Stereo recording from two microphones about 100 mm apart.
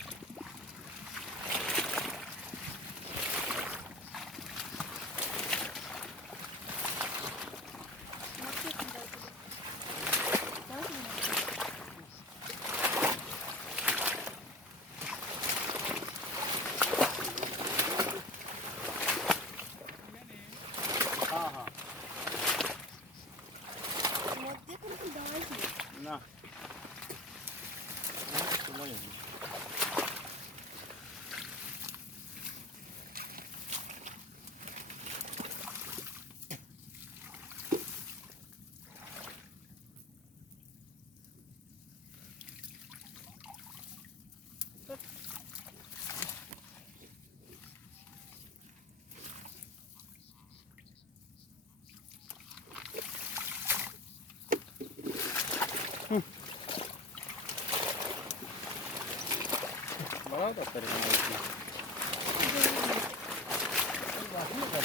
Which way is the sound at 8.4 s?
Centre (ahead or behind).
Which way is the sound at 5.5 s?
5° left (ahead or behind).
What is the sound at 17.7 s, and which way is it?
Pigeon, 30° right (ahead or behind).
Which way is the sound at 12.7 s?
15° right (ahead or behind).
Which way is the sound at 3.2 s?
10° right (ahead or behind).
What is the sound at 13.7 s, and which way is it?
Boat, 10° right (ahead or behind).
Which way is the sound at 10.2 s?
20° right (ahead or behind).